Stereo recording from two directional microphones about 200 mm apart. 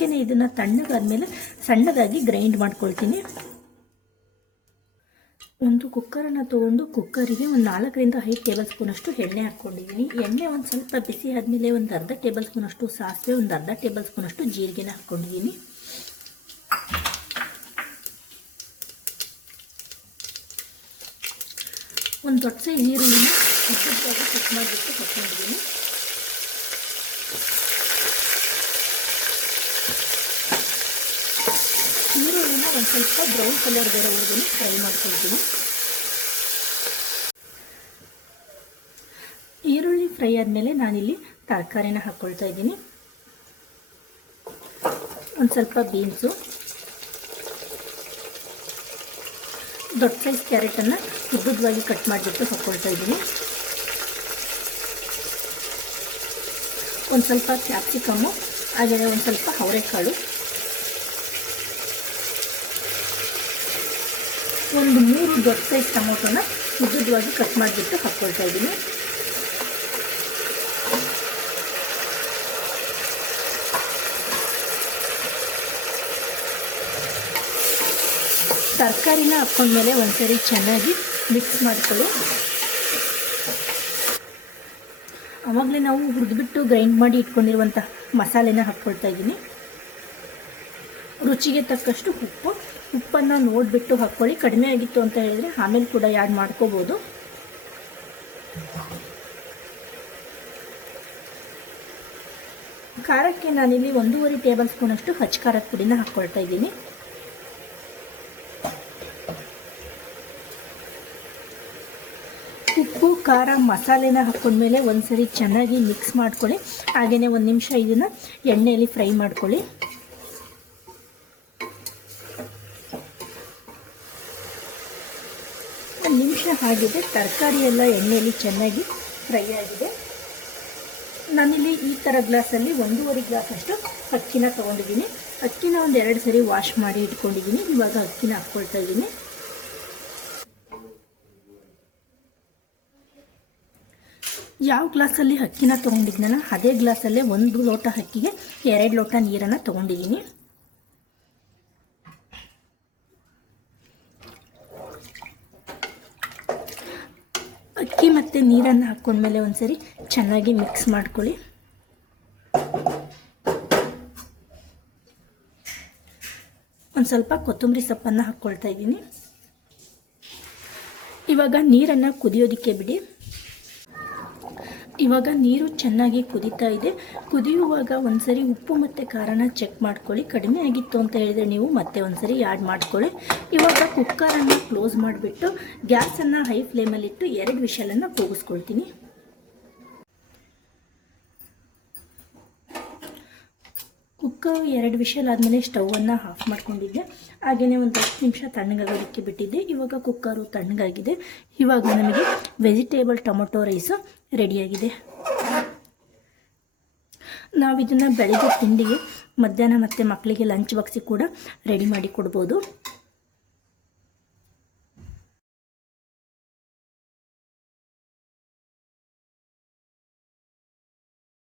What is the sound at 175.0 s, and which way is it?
A woman's voice, 55° left (ahead or behind).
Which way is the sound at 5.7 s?
60° left (ahead or behind).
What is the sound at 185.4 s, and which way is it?
Speech, 60° left (ahead or behind).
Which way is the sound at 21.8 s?
15° right (ahead or behind).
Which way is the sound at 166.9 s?
60° left (ahead or behind).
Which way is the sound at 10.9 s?
60° left (ahead or behind).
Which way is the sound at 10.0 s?
40° left (ahead or behind).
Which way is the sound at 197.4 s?
55° left (ahead or behind).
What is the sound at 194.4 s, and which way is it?
Speech, 55° left (ahead or behind).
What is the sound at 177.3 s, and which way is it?
Speech, 60° left (ahead or behind).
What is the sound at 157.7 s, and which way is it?
A woman's voice, 55° left (ahead or behind).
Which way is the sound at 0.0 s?
55° left (ahead or behind).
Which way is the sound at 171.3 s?
60° left (ahead or behind).